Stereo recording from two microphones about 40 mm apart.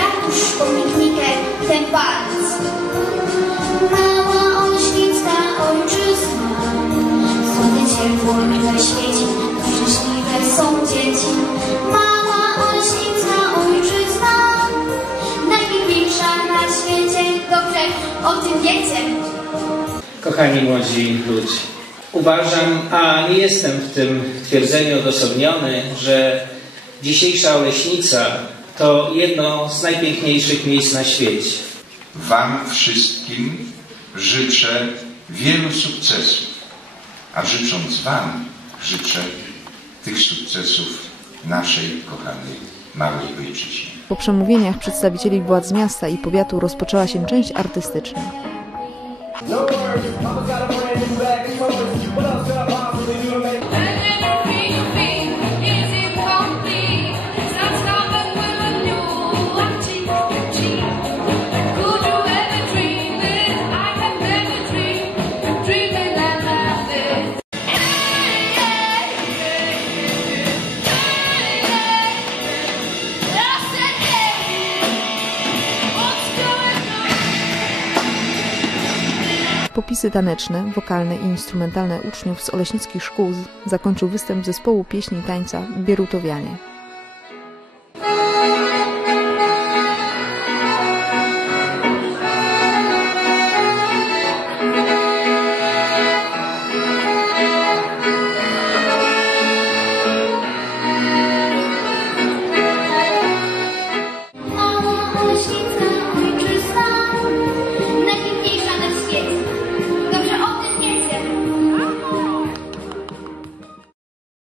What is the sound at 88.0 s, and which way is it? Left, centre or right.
Music, left.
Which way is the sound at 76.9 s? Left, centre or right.
Centre.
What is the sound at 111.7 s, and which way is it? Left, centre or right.
Music, right.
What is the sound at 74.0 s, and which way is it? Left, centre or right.
Music, left.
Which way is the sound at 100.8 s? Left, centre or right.
Left.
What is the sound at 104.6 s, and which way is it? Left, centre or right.
Music, left.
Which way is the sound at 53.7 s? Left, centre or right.
Left.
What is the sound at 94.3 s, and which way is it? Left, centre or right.
Music, left.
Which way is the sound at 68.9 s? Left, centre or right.
Left.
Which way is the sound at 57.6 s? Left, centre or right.
Left.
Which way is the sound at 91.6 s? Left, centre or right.
Left.